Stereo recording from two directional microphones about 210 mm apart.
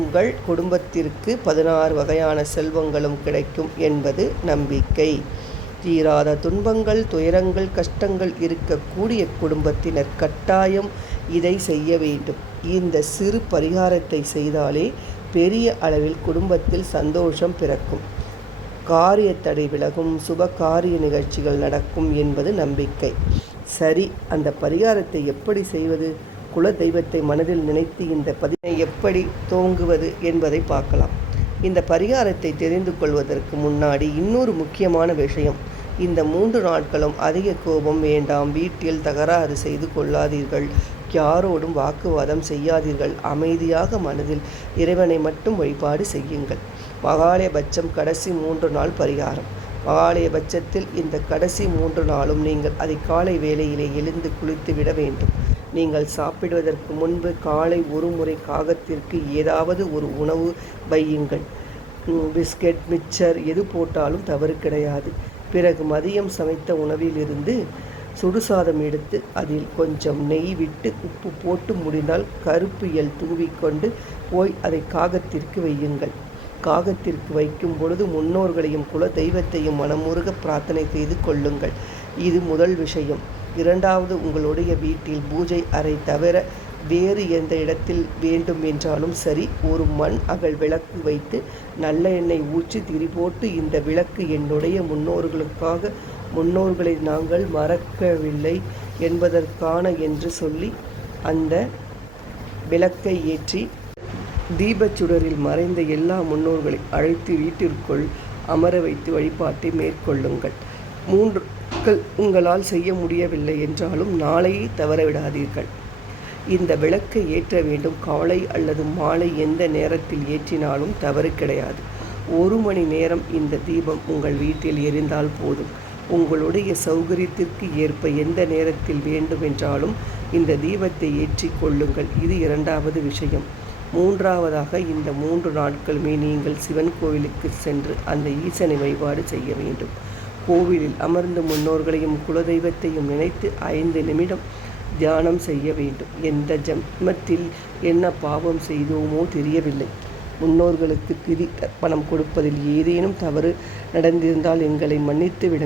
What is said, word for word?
உங்கள் குடும்பத்திற்கு பதினாறு வகையான செல்வங்களும் கிடைக்கும் என்பது நம்பிக்கை. தீராத துன்பங்கள், துயரங்கள், கஷ்டங்கள் இருக்கக்கூடிய குடும்பத்தினர் கட்டாயம் இதை செய்ய வேண்டும். இந்த சிறு பரிகாரத்தை செய்தாலே பெரிய அளவில் குடும்பத்தில் சந்தோஷம் பிறக்கும், காரிய தடை விலகும், சுப காரிய நிகழ்ச்சிகள் நடக்கும் என்பது நம்பிக்கை. சரி, அந்த பரிகாரத்தை எப்படி செய்வது? குல தெய்வத்தை மனதில் நினைத்து இந்த பதிவை எப்படி துவங்குவது என்பதை பார்க்கலாம். இந்த பரிகாரத்தை தெரிந்து கொள்வதற்கு முன்னாடி இன்னொரு முக்கியமான விஷயம். இந்த மூன்று நாட்களும் அதிக கோபம் வேண்டாம், வீட்டில் தகராறு செய்து கொள்ளாதீர்கள், யாரோடும் வாக்குவாதம் செய்யாதீர்கள், அமைதியாக மனதில் இறைவனை மட்டும் வழிபாடு செய்யுங்கள். மகாலயபட்சம் கடைசி மூன்று நாள் பரிகாரம். மகாலயபட்சத்தில் இந்த கடைசி மூன்று நாளும் நீங்கள் அதிகாலை வேளையிலே எழுந்து குளித்து விட வேண்டும். நீங்கள் சாப்பிடுவதற்கு முன்பு காலை ஒரு முறை காகத்திற்கு ஏதாவது ஒரு உணவு வையுங்கள். பிஸ்கெட், மிக்சர் எது போட்டாலும் தவறு கிடையாது. பிறகு மதியம் சமைத்த உணவிலிருந்து சுடுசாதம் எடுத்து அதில் கொஞ்சம் நெய் விட்டு உப்பு போட்டு முடிந்தால் கருப்பு எல் தூவிக்கொண்டு போய் அதை காகத்திற்கு வையுங்கள். காகத்திற்கு வைக்கும் பொழுது முன்னோர்களையும் குல தெய்வத்தையும் மனமுருக பிரார்த்தனை செய்து கொள்ளுங்கள். இது முதல் விஷயம். இரண்டாவது, உங்களுடைய வீட்டில் பூஜை அறை தவிர வேறு எந்த இடத்தில் வேண்டும் என்றாலும் சரி, ஒரு மண் அகல் விளக்கு வைத்து நல்ல எண்ணெய் ஊற்றி திரி போட்டு, இந்த விளக்கு என்னுடைய முன்னோர்களுக்காக, முன்னோர்களை நாங்கள் மறக்கவில்லை என்பதற்கான என்று சொல்லி அந்த விளக்கை ஏற்றி தீபச்சுடரில் மறைந்த எல்லா முன்னோர்களை அழைத்து வீட்டிற்குள் அமர வைத்து வழிபாட்டை மேற்கொள்ளுங்கள். மூன்று உங்களால் செய்ய முடியவில்லை என்றாலும் நாளையை தவறவிடாதீர்கள். இந்த விளக்கை ஏற்ற வேண்டும். காலை அல்லது மாலை எந்த நேரத்தில் ஏற்றினாலும் தவறு கிடையாது. ஒரு மணி நேரம் இந்த தீபம் உங்கள் வீட்டில் எரிந்தால் போதும். உங்களுடைய சௌகரியத்திற்கு ஏற்ப எந்த நேரத்தில் வேண்டுமென்றாலும் இந்த தீபத்தை ஏற்றி கொள்ளுங்கள். இது இரண்டாவது விஷயம். மூன்றாவதாக, இந்த மூன்று நாட்களுமே நீங்கள் சிவன் கோவிலுக்கு சென்று அந்த ஈசனை வழிபாடு செய்ய வேண்டும். கோவிலில் அமர்ந்து முன்னோர்களையும் குலதெய்வத்தையும் நினைத்து ஐந்து நிமிடம் தியானம் செய்ய வேண்டும். எந்த ஜன்மத்தில் என்ன பாவம் செய்தோமோ தெரியவில்லை. முன்னோர்களுக்கு திதி தர்ப்பணம் கொடுப்பதில் ஏதேனும் தவறு நடந்திருந்தால் எங்களை மன்னித்து விட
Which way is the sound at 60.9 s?
5° right (ahead or behind).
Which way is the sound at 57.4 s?
5° right (ahead or behind).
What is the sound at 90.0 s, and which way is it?
A man's voice, 5° right (ahead or behind).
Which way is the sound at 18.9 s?
10° right (ahead or behind).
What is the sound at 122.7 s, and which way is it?
Speech, 5° right (ahead or behind).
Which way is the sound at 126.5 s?
10° right (ahead or behind).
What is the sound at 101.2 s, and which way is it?
A man's voice, 5° right (ahead or behind).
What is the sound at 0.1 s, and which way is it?
Speech, centre (ahead or behind).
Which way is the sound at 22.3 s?
10° right (ahead or behind).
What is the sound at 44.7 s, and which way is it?
Speech, centre (ahead or behind).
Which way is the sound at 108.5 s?
15° right (ahead or behind).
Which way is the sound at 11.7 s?
25° right (ahead or behind).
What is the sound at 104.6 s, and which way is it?
A man's voice, 10° right (ahead or behind).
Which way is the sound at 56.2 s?
5° right (ahead or behind).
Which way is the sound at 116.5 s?
10° right (ahead or behind).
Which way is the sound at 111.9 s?
10° right (ahead or behind).